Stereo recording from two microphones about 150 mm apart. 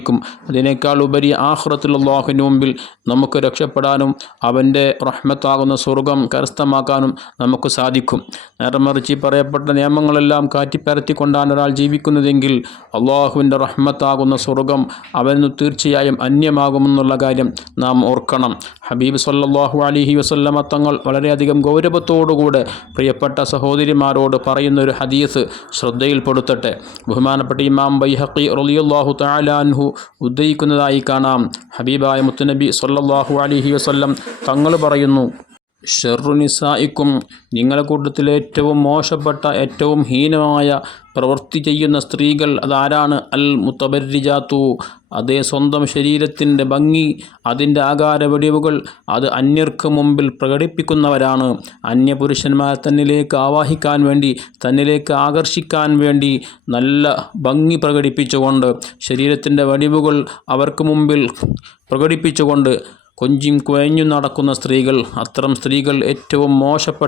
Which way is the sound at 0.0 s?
45° left (ahead or behind).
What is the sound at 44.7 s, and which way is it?
Speech, 35° left (ahead or behind).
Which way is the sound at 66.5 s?
25° left (ahead or behind).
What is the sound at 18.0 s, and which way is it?
Speech, 55° left (ahead or behind).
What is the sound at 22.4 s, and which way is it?
Speech, 45° left (ahead or behind).